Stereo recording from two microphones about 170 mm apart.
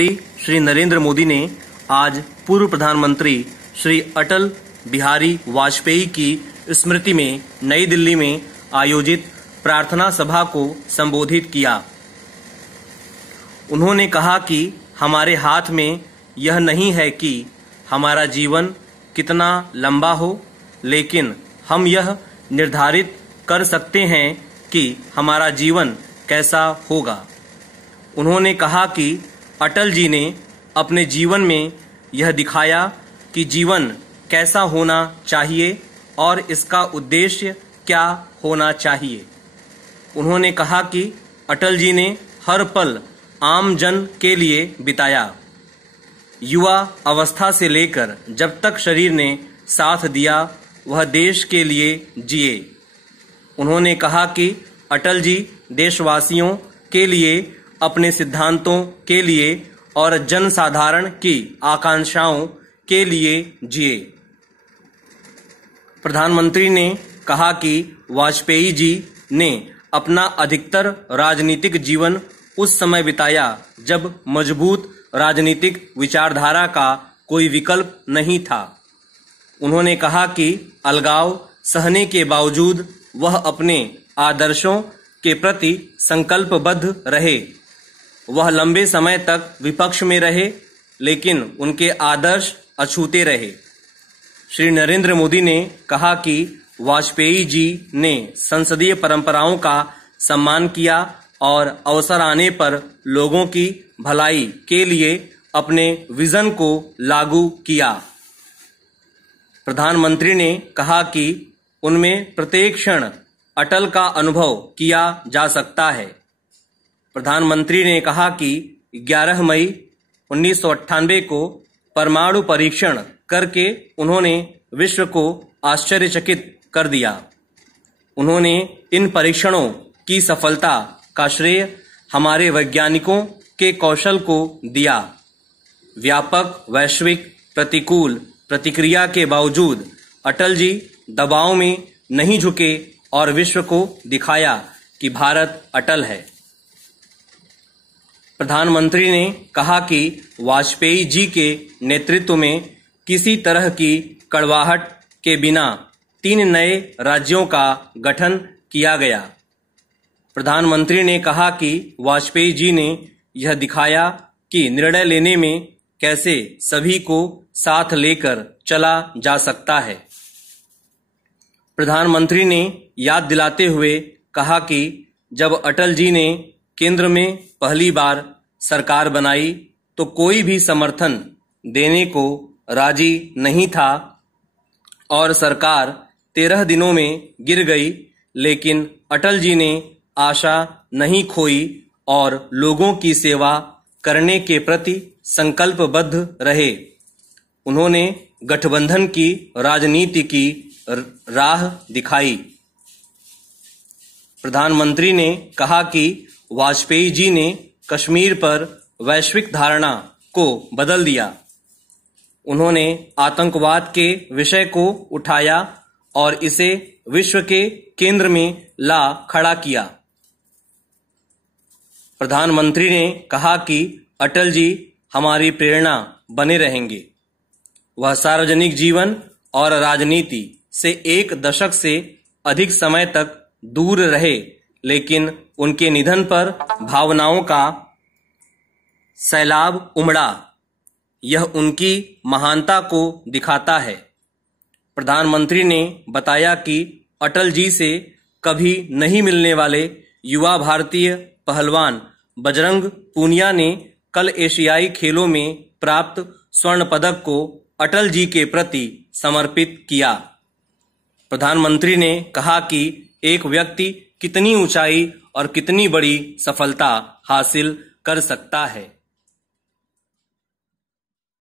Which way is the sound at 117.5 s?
Centre (ahead or behind).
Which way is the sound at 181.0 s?
10° left (ahead or behind).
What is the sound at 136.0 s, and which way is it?
A man's voice, 5° left (ahead or behind).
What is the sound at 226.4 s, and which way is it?
A man's voice, 5° left (ahead or behind).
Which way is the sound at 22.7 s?
5° left (ahead or behind).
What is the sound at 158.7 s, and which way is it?
Speech, 10° left (ahead or behind).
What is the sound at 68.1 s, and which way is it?
A man's voice, 5° left (ahead or behind).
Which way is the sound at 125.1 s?
30° right (ahead or behind).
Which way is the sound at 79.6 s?
Centre (ahead or behind).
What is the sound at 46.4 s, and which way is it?
A man's voice, 5° left (ahead or behind).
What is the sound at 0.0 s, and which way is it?
A man's voice, 10° left (ahead or behind).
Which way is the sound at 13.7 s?
10° left (ahead or behind).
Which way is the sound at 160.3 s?
10° left (ahead or behind).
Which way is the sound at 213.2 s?
5° left (ahead or behind).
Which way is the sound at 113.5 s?
5° left (ahead or behind).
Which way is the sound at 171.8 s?
10° left (ahead or behind).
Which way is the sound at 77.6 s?
Centre (ahead or behind).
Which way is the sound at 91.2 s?
5° left (ahead or behind).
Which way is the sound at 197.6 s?
10° left (ahead or behind).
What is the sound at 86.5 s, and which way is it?
A man's voice, 5° left (ahead or behind).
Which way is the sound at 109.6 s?
10° left (ahead or behind).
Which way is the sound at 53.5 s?
10° left (ahead or behind).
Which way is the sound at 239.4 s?
Centre (ahead or behind).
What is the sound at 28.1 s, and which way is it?
A man's voice, 10° left (ahead or behind).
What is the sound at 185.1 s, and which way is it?
A man's voice, 10° left (ahead or behind).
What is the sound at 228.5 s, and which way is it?
A man's voice, 5° left (ahead or behind).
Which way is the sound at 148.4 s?
10° left (ahead or behind).